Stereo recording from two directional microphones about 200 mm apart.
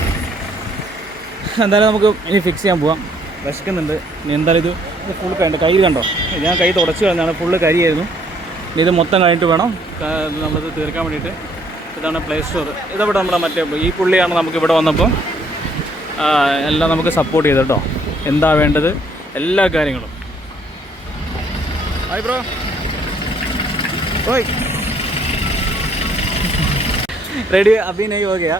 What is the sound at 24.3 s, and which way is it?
Speech, 10° right (ahead or behind).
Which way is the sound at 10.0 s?
5° right (ahead or behind).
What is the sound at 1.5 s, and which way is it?
Speech, 25° right (ahead or behind).